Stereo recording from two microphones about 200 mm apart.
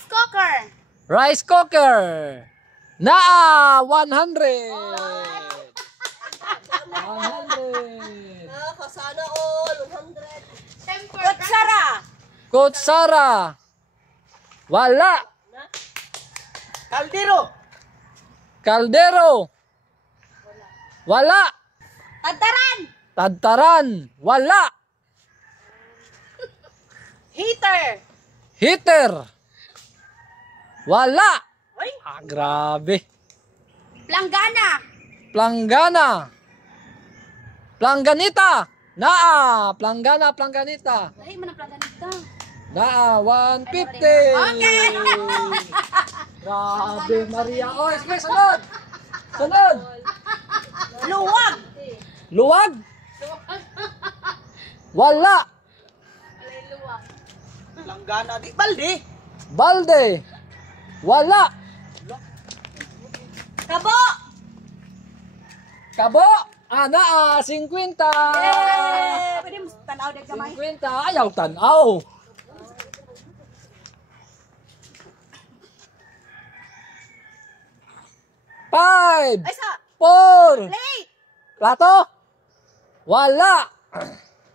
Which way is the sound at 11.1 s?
15° right (ahead or behind).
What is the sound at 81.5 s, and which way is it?
A woman's voice, 15° left (ahead or behind).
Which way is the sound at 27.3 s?
10° right (ahead or behind).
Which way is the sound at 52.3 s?
35° left (ahead or behind).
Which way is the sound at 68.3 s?
10° right (ahead or behind).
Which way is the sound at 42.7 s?
45° right (ahead or behind).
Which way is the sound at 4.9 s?
15° right (ahead or behind).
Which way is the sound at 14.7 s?
5° right (ahead or behind).